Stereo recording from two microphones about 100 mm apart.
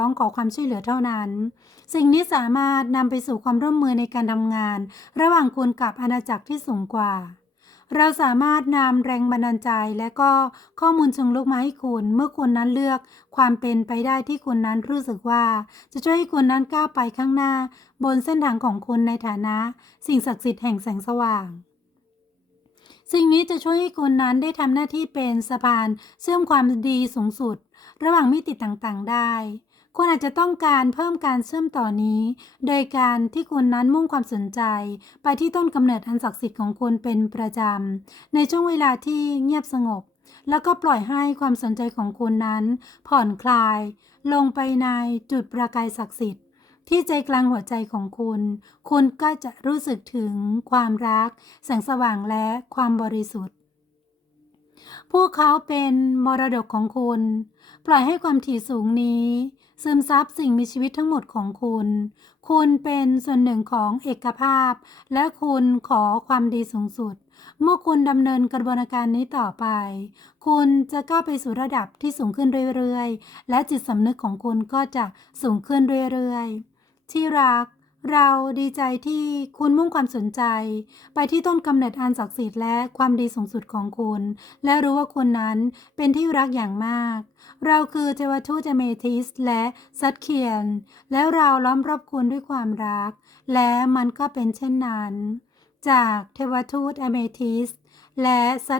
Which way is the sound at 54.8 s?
40° left (ahead or behind).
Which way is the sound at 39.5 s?
35° left (ahead or behind).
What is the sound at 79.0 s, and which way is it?
Speech, 35° left (ahead or behind).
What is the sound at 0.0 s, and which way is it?
Speech, 35° left (ahead or behind).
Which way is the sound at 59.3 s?
40° left (ahead or behind).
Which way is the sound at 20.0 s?
35° left (ahead or behind).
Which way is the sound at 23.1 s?
45° left (ahead or behind).